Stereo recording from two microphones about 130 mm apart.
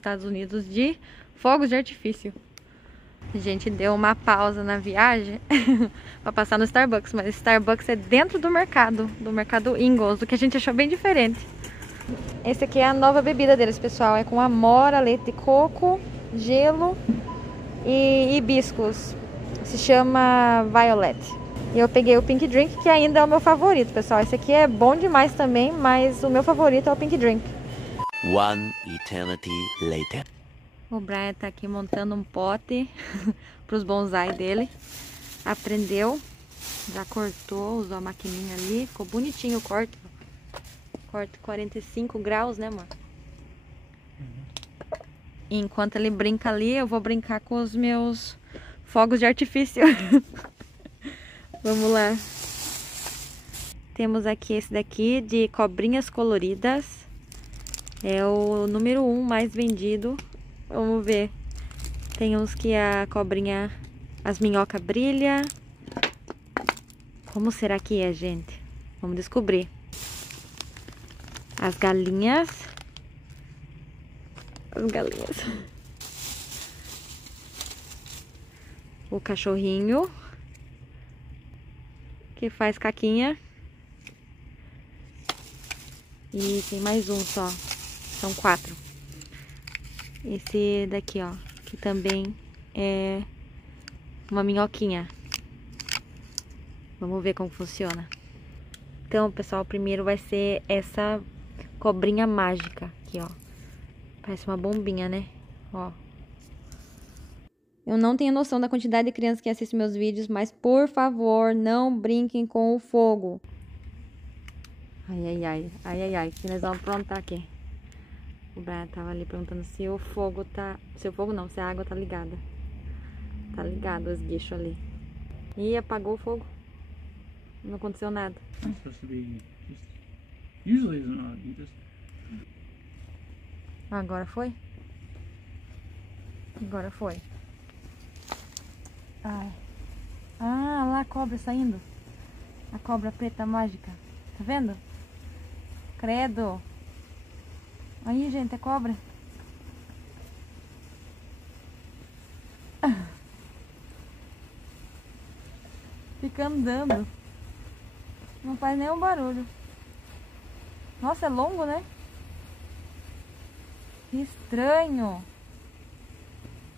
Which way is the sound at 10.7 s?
Centre (ahead or behind).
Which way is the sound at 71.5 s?
15° left (ahead or behind).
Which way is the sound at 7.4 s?
10° left (ahead or behind).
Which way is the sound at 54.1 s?
10° left (ahead or behind).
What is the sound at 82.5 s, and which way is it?
Speech, 15° left (ahead or behind).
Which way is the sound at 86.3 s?
35° left (ahead or behind).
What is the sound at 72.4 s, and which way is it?
Zipper, 10° left (ahead or behind).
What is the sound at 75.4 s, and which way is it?
Speech, 30° left (ahead or behind).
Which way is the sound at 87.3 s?
20° left (ahead or behind).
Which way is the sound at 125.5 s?
15° right (ahead or behind).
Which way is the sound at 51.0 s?
15° left (ahead or behind).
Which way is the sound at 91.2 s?
15° left (ahead or behind).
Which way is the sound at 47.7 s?
40° left (ahead or behind).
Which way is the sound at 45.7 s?
25° left (ahead or behind).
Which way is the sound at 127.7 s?
15° right (ahead or behind).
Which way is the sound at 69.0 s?
Centre (ahead or behind).